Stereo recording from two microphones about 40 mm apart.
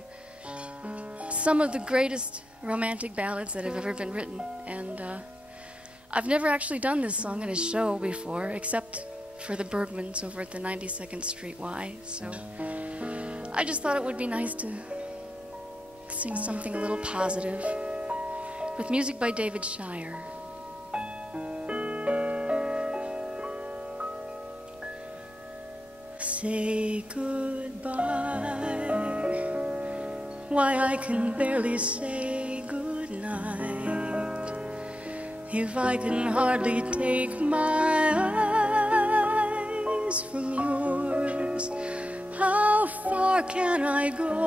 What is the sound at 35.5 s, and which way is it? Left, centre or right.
Music, right.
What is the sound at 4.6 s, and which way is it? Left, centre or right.
A woman's voice, right.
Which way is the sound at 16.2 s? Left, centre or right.
Right.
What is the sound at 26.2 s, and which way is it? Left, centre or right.
Mantra, right.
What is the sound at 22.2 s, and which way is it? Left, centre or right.
Music, right.